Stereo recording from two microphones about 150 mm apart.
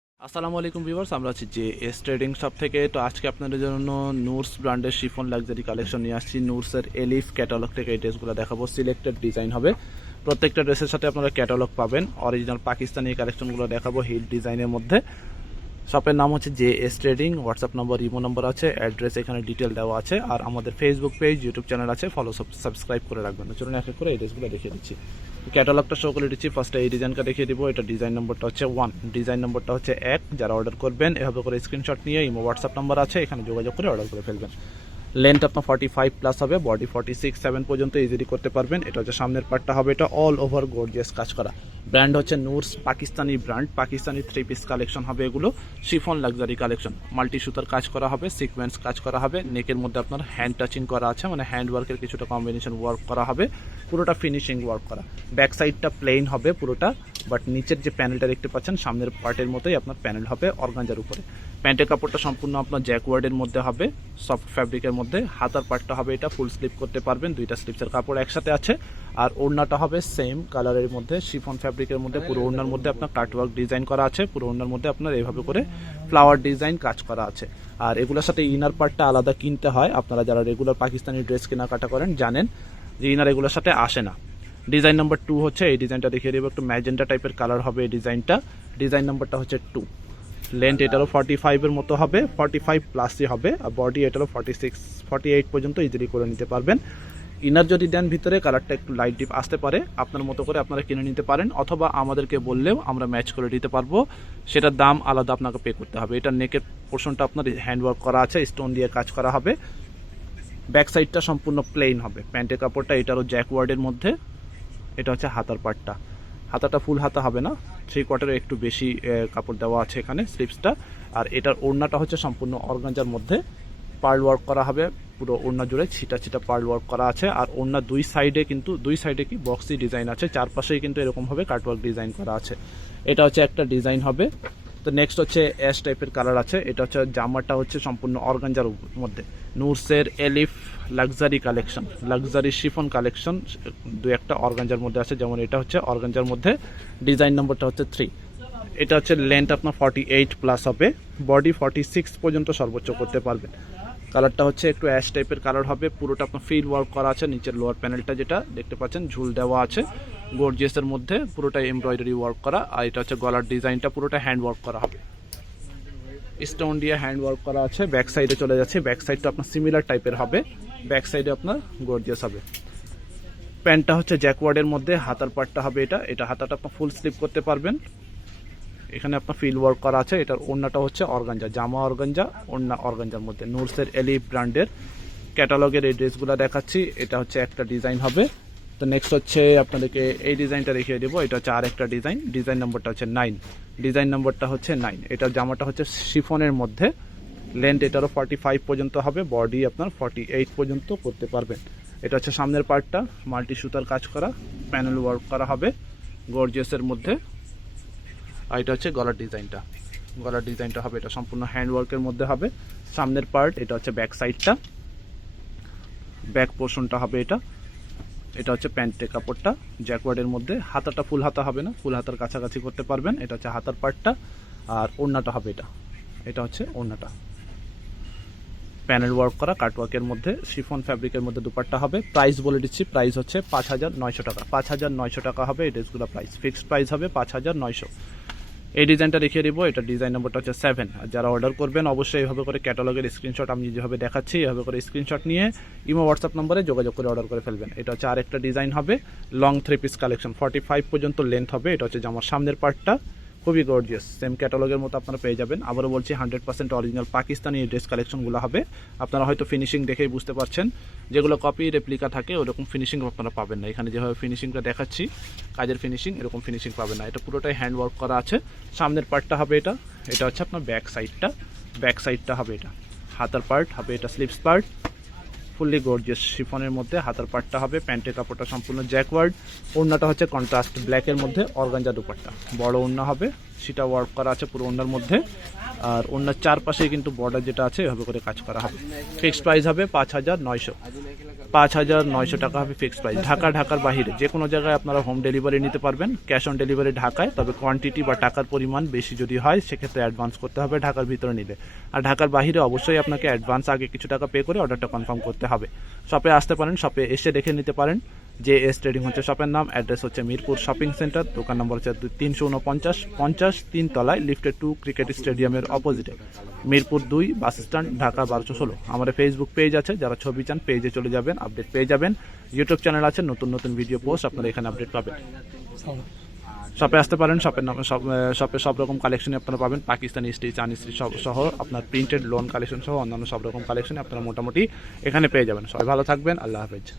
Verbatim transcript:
আসসালামু আলাইকুম ভিউয়ার্স, আমরা আছি যে এস ট্রেডিং শপ থেকে। তো আজকে আপনাদের জন্য নুরস ব্র্যান্ডের শিফন লাক্সারি কালেকশন নিয়ে আসছি। নুরসের এলিফ ক্যাটালগ থেকে এই ড্রেসগুলো দেখাবো। সিলেক্টেড ডিজাইন হবে, প্রত্যেকটা ড্রেসের সাথে আপনারা ক্যাটালগ পাবেন। অরিজিনাল পাকিস্তানি কালেকশনগুলো দেখাবো হিল ডিজাইনের মধ্যে। শপের নাম হচ্ছে যে এস ট্রেডিং। হোয়াটসঅ্যাপ নম্বর, ইমো নম্বর আছে, অ্যাড্রেস এখানে ডিটেল দেওয়া আছে। আর আমাদের ফেসবুক পেজ, ইউটিউব চ্যানেল আছে, ফলো সাবস্ক্রাইব করে রাখবেন। চলুন এক এক করে এই ড্রেসগুলো দেখিয়ে দিচ্ছি। ক্যাটালগটা শো করে দিচ্ছি। ফার্স্টে এই ডিজাইনটা দেখিয়ে দিব। এটা ডিজাইন নম্বরটা হচ্ছে ওয়ান, ডিজাইন নম্বরটা হচ্ছে এক। যারা অর্ডার করবেন এভাবে করে স্ক্রিনশট নিয়ে ইমো হোয়াটসঅ্যাপ নাম্বার আছে, এখানে যোগাযোগ করে অর্ডার করে ফেলবেন। লেন্থ আপনার ফর্টি ফাইভ প্লাস হবে, বডি ফর্টি সিক্স সেভেন পর্যন্ত ইজিলি করতে পারবেন। এটা হচ্ছে সামনের পার্টটা হবে, এটা অল ওভার গর্জিয়াস কাজ করা। ব্র্যান্ড হচ্ছে Noor's, Pakistani brand. Pakistani three piece collection হবে এগুলো, শিফন লাক্সারি কালেকশন। মাল্টি সুতার কাজ করা হবে, সিকোয়েন্স কাজ করা হবে। নেকের মধ্যে আপনার হ্যান্ড টাচিং করা আছে, মানে হ্যান্ড ওয়ার্কের কিছুটা কম্বিনেশন ওয়ার্ক করা হবে, পুরোটা ফিনিশিং ওয়ার্ক করা। ব্যাক সাইডটা প্লেন হবে পুরোটা, বাট নিচের যে প্যানেলটা দেখতে পাচ্ছেন সামনের পার্টের মতোই আপনার প্যানেল হবে অর্গানজার উপরে। প্যান্টের কাপড়টা সম্পূর্ণ আপনার জ্যাকওয়ার্ডের মধ্যে হবে, সফট ফ্যাব্রিকের মধ্যে। হাতার পার্টটা হবে এটা ফুল স্লিপ করতে পারবেন, দুইটা স্লিপসের কাপড় একসাথে আছে। আর ওড়নাটা হবে সেম কালারের মধ্যে, শিফন ফ্যাব্রিকের মধ্যে। পুরো ওড়নার মধ্যে আপনার কাটওয়ার্ক ডিজাইন করা আছে, পুরো ওড়নার মধ্যে আপনার এইভাবে করে ফ্লাওয়ার ডিজাইন কাজ করা আছে। আর এগুলোর সাথে ইনার পার্টটা আলাদা কিনতে হয়। আপনারা যারা রেগুলার পাকিস্তানি ড্রেস কেনাকাটা করেন জানেন যে ইনার এগুলোর সাথে আসে না। ডিজাইন নাম্বার টু হচ্ছে এই ডিজাইনটা দেখিয়ে দেবো। একটু ম্যাজেন্টা টাইপের কালার হবে এই ডিজাইনটা। ডিজাইন নাম্বারটা হচ্ছে টু। লেন্থ এটারও ফর্টি ফাইভের মতো হবে, ফর্টি ফাইভ প্লাসই হবে। আর বডি এটারও ফর্টি সিক্স ফর্টি এইট পর্যন্ত ইজিলি করে নিতে পারবেন। ইনার যদি দেন ভিতরে কালারটা একটু লাইট ডিপ আসতে পারে, আপনার মতো করে আপনারা কিনে নিতে পারেন, অথবা আমাদেরকে বললেও আমরা ম্যাচ করে দিতে পারবো। সেটার দাম আলাদা আপনাকে পে করতে হবে। এটা নেকের পোর্শনটা আপনার হ্যান্ডওয়ার্ক করা আছে, স্টোন দিয়ে কাজ করা হবে। ব্যাক সাইডটা সম্পূর্ণ প্লেন হবে। প্যান্টের কাপড়টা এটারও জ্যাকওয়ার্ডের মধ্যে। এটা হচ্ছে হাতার পার্টটা। হাতাটা ফুল হাতা হবে না, থ্রি কোয়ার্টারের একটু বেশি কাপড় দেওয়া আছে এখানে স্লিপসটা। আর এটার ওড়নাটা হচ্ছে সম্পূর্ণ অর্গানজার মধ্যে, পার্ল ওয়ার্ক করা হবে পুরো ওড়না জুড়ে, ছিটা ছিটা পার্ল ওয়ার্ক করা আছে। আর ওড়না দুই সাইডে কিন্তু দুই সাইডে কি বক্সি ডিজাইন আছে, চারপাশেই কিন্তু এরকমভাবে কাটওয়ার্ক ডিজাইন করা আছে। এটা হচ্ছে একটা ডিজাইন হবে। তো নেক্সট হচ্ছে অ্যাশ টাইপের কালার আছে। এটা হচ্ছে জামাটা হচ্ছে সম্পূর্ণ অর্গানজার মধ্যে। নুরসের এলিফ luxury collection, luxury chiffon collection দু একটা অর্গানজার মধ্যে আছে, যেমন এটা হচ্ছে অর্গানজার মধ্যে। ডিজাইন নম্বরটা হচ্ছে থ্রি। এটা হচ্ছে লেন্থ আপনার ফর্টি এইট প্লাস হবে, বডি ফর্টি সিক্স পর্যন্ত সর্বোচ্চ করতে পারবেন। কালারটা হচ্ছে একটু অ্যাশ টাইপের কালার হবে, পুরোটা আপনার ফিল ওয়ার্ক করা আছে। নিচের লোয়ার প্যানেলটা যেটা দেখতে পাচ্ছেন ঝুল দেওয়া আছে গর্জিয়াসের মধ্যে, পুরোটা এমব্রয়ডারি ওয়ার্ক করা। আর এটা হচ্ছে গলার ডিজাইনটা পুরোটা হ্যান্ড ওয়ার্ক করা হবে, স্টোন দিয়ে হ্যান্ড ওয়ার্ক করা আছে। ব্যাক সাইডে চলে যাচ্ছে, ব্যাক সাইডটা আপনার সিমিলার টাইপের হবে, ব্যাক সাইডে আপনার গর্জিয়াস হবে। প্যান্টটা হচ্ছে জ্যাকওয়ার্ডের মধ্যে, হাতার পার্টটা হবে এটা। এটা হাতাটা আপনার ফুল স্লিপ করতে পারবেন। এখানে আপনার ফিল ওয়ার্ক করা আছে। এটার ওড়নাটা হচ্ছে অর্গানজা, জামা অর্গানজা, ওড়না অর্গানজার মধ্যে। নুরসের এলিফ ব্র্যান্ডের ক্যাটালগের এই ড্রেসগুলো দেখাচ্ছি। এটা হচ্ছে একটা ডিজাইন হবে। তো নেক্সট হচ্ছে আপনাদেরকে এই ডিজাইনটা দেখিয়ে দেবো। এটা হচ্ছে আর একটা ডিজাইন, ডিজাইন নম্বরটা হচ্ছে নাইন, ডিজাইন নম্বরটা হচ্ছে নাইন। এটা জামাটা হচ্ছে শিফনের মধ্যে, লেন্থ এটারও ফর্টি ফাইভ পর্যন্ত হবে, বডি আপনার ফর্টি এইট পর্যন্ত করতে পারবেন। এটা হচ্ছে সামনের পার্টটা, মাল্টি সুতার কাজ করা, প্যানেল ওয়ার্ক করা হবে গর্জিয়াসের মধ্যে। আর এটা হচ্ছে গলার ডিজাইনটা, গলার ডিজাইনটা হবে এটা সম্পূর্ণ হ্যান্ড ওয়ার্কের মধ্যে হবে। সামনের পার্ট, এটা হচ্ছে ব্যাক সাইডটা, ব্যাক পোর্শনটা হবে এটা। এটা হচ্ছে প্যান্টের কাপড়টা জ্যাকওয়ার্ডের মধ্যে, হাতাটা ফুল হাতা হবে না, ফুল হাতার কাছাকাছি করতে পারবেন। এটা হচ্ছে হাতার পার্টটা, আর ওড়নাটা হবে এটা, এটা হচ্ছে ওড়নাটা প্যানেল ওয়ার্ক করা কাটওয়ার্কের মধ্যে, শিফন ফ্যাব্রিকের মধ্যে দুপাট্টা হবে। প্রাইস বলে দিচ্ছি, প্রাইস হচ্ছে পাঁচ হাজার নয়শো টাকা, পাঁচ হাজার নয়শো টাকা হবে এই ড্রেসগুলো প্রাইস, ফিক্সড প্রাইস হবে পাঁচ হাজার নয়শো। এই ডিজাইনটা দেখিয়ে দিব, এটা ডিজাইন নম্বরটা হচ্ছে সেভেন। আর যারা অর্ডার করবেন অবশ্যই এইভাবে করে ক্যাটালগের স্ক্রিনশট আমি যেভাবে দেখাচ্ছি এইভাবে করে স্ক্রিনশট নিয়ে ইমো হোয়াটসঅ্যাপ নম্বরে যোগাযোগ করে অর্ডার করে ফেলবেন। এটা হচ্ছে আরেকটা ডিজাইন হবে, long three piece collection, forty five পর্যন্ত লেন্থ হবে। এটা হচ্ছে জামার সামনের পার্টটা, খুবই গর্জিয়াস, সেম ক্যাটালগের মতো আপনারা পেয়ে যাবেন। আবারও বলছি hundred percent original Pakistani dress কালেকশনগুলো হবে। আপনারা হয়তো ফিনিশিং দেখেই বুঝতে পারছেন, যেগুলো কপি রেপ্লিকা থাকে ওরকম ফিনিশিং আপনারা পাবেন না। এখানে যেভাবে ফিনিশিংটা দেখাচ্ছি কাজের ফিনিশিং, এরকম ফিনিশিং পাবেন না। এটা পুরোটাই হ্যান্ড ওয়ার্ক করা আছে। সামনের পার্টটা হবে এটা, এটা হচ্ছে আপনার ব্যাক সাইডটা, ব্যাক সাইডটা হবে এটা। হাতার পার্ট হবে এটা স্লিভস পার্ট, ফুললি গর্জিয়াস শিফনের মধ্যে হাতার পার্টটা হবে। প্যান্টের কাপড়টা সম্পূর্ণ জ্যাকওয়ার্ড, ওড়নাটা হচ্ছে কন্ট্রাস্ট ব্ল্যাকের মধ্যে অর্গানজা দুপাট্টা, বড় ওড়না হবে, সেটা ওয়ার্ক করা আছে পুরো ওড়নার মধ্যে। আর ওড়নার চারপাশে কিন্তু বর্ডার যেটা আছে এভাবে করে কাজ করা হবে। ফিক্সড প্রাইস হবে পাঁচ হাজার নয়শো, পাঁচ হাজার নয়শো টাকা হবে ফিক্সড প্রাইস। ঢাকা, ঢাকার বাহিরে যে কোনো জায়গায় আপনারা হোম ডেলিভারি নিতে পারবেন, ক্যাশ অন ডেলিভারি ঢাকায়, তবে কোয়ান্টিটি বা টাকার পরিমাণ বেশি যদি হয় সেক্ষেত্রে অ্যাডভান্স করতে হবে ঢাকার ভিতরে নিলে। আর ঢাকার বাহিরে অবশ্যই আপনাকে অ্যাডভান্স আগে কিছু টাকা পে করে অর্ডারটা কনফার্ম করতে হবে। শপে আসতে পারেন, শপে এসে দেখে নিতে পারেন। যে এস ট্রেডিং হচ্ছে শপের নাম, অ্যাড্রেস হচ্ছে মিরপুর শপিং সেন্টার, দোকান নম্বর হচ্ছে তিনশো উনপঞ্চাশ পঞ্চাশ, তিন তলায়, লিফটেড টু ক্রিকেট স্টেডিয়ামের অপোজিটে, মিরপুর দুই বাস স্ট্যান্ড, ঢাকা বারোশো ষোলো। আমাদের ফেসবুক পেজ আছে, যারা ছবি চান পেজে চলে যাবেন, আপডেট পেয়ে যাবেন। ইউটিউব চ্যানেল আছে, নতুন নতুন ভিডিও পোস্ট আপনারা এখানে আপডেট পাবেন। শপে আসতে পারেন, শপের নামে শপে সব রকম কালেকশনই আপনারা পাবেন, পাকিস্তানি স্টিচ, আনস্টিচ সহ আপনার প্রিন্টেড লোন কালেকশন সহ অন্যান্য সব রকম কালেকশন আপনারা মোটামুটি এখানে পেয়ে যাবেন। সবাই ভালো থাকবেন, আল্লাহ হাফেজ।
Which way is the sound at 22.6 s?
5° left (ahead or behind).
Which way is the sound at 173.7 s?
15° left (ahead or behind).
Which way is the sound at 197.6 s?
20° left (ahead or behind).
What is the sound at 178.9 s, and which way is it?
Speech, 5° left (ahead or behind).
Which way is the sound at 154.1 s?
30° left (ahead or behind).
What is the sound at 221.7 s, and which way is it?
Speech, 10° right (ahead or behind).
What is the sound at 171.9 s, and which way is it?
Speech, 10° left (ahead or behind).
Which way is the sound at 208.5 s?
Centre (ahead or behind).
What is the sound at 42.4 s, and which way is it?
Speech, 15° left (ahead or behind).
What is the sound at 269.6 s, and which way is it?
Speech, 5° left (ahead or behind).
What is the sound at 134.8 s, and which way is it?
A man's voice, 30° left (ahead or behind).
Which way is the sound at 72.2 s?
10° right (ahead or behind).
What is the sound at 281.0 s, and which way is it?
Speech, 30° left (ahead or behind).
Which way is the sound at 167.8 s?
20° left (ahead or behind).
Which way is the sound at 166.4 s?
Centre (ahead or behind).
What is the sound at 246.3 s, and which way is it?
Speech, 25° left (ahead or behind).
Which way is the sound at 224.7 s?
20° left (ahead or behind).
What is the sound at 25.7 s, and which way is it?
Speech, 15° left (ahead or behind).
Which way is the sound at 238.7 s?
10° left (ahead or behind).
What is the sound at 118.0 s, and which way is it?
A man's voice, 5° left (ahead or behind).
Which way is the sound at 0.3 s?
5° left (ahead or behind).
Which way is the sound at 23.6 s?
35° left (ahead or behind).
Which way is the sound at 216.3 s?
10° left (ahead or behind).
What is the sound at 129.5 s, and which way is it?
Speech, 20° right (ahead or behind).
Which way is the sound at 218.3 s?
20° left (ahead or behind).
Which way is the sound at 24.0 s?
50° left (ahead or behind).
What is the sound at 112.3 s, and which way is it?
Speech, 15° left (ahead or behind).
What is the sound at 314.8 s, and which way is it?
Speech, 10° left (ahead or behind).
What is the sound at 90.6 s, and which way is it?
Speech, 5° left (ahead or behind).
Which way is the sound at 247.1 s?
20° left (ahead or behind).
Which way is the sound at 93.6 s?
10° right (ahead or behind).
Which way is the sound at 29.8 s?
10° left (ahead or behind).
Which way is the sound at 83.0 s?
10° left (ahead or behind).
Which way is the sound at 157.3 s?
5° left (ahead or behind).